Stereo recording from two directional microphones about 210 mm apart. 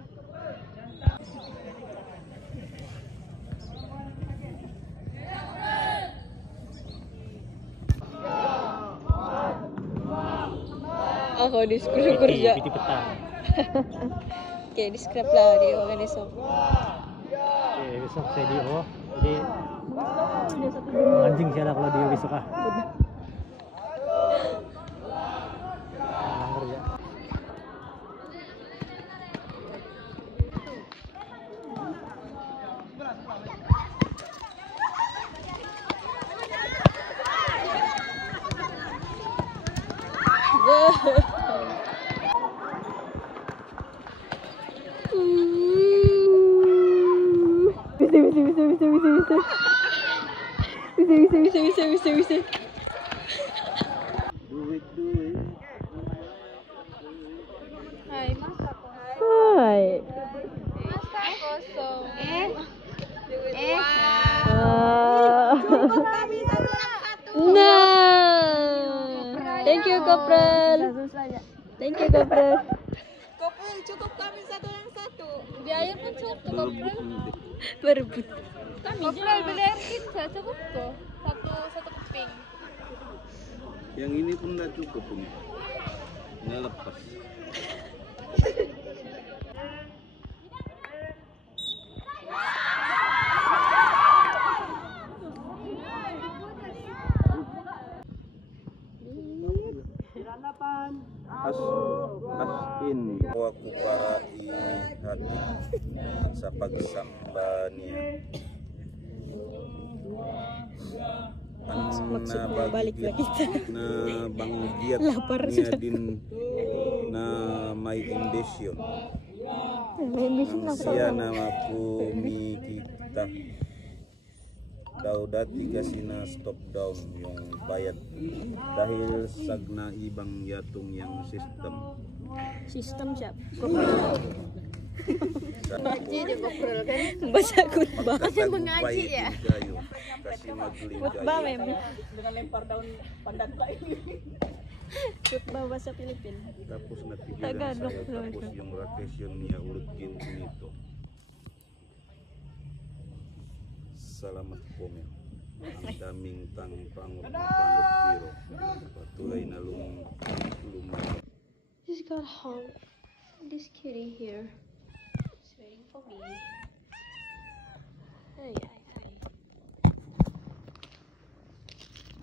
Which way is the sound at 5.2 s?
15° left (ahead or behind).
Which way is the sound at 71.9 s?
5° left (ahead or behind).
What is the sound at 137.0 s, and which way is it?
Speech, centre (ahead or behind).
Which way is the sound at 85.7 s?
15° right (ahead or behind).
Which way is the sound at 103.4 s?
15° left (ahead or behind).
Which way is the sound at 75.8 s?
15° right (ahead or behind).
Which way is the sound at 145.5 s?
Centre (ahead or behind).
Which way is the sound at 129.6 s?
15° left (ahead or behind).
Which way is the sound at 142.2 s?
50° left (ahead or behind).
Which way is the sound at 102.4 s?
5° left (ahead or behind).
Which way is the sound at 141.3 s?
Centre (ahead or behind).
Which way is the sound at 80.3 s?
30° right (ahead or behind).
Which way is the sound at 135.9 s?
15° left (ahead or behind).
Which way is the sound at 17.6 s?
Centre (ahead or behind).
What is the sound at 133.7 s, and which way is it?
Speech, 15° right (ahead or behind).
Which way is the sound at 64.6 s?
5° left (ahead or behind).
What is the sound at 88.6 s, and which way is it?
Chatter, 15° right (ahead or behind).